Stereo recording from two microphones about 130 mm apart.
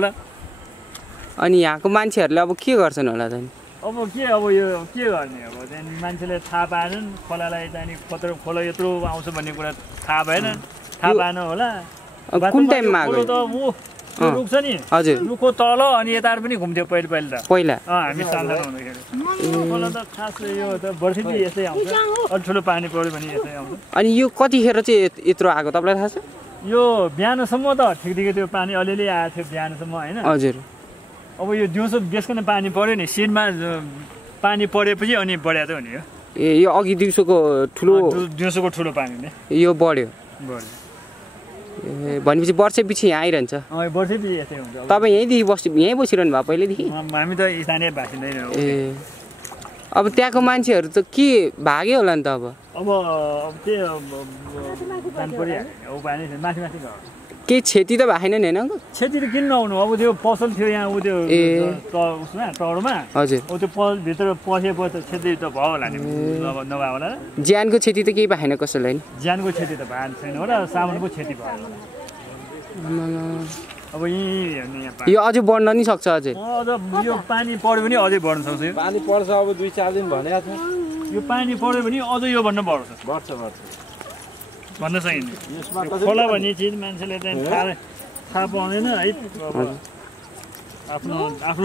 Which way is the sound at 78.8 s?
45° left (ahead or behind).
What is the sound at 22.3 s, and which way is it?
Speech, 10° left (ahead or behind).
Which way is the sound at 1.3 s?
Centre (ahead or behind).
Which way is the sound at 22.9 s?
5° left (ahead or behind).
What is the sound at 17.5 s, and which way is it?
Speech, 5° left (ahead or behind).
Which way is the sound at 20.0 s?
10° left (ahead or behind).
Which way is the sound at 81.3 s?
10° left (ahead or behind).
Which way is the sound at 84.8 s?
Centre (ahead or behind).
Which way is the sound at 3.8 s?
25° left (ahead or behind).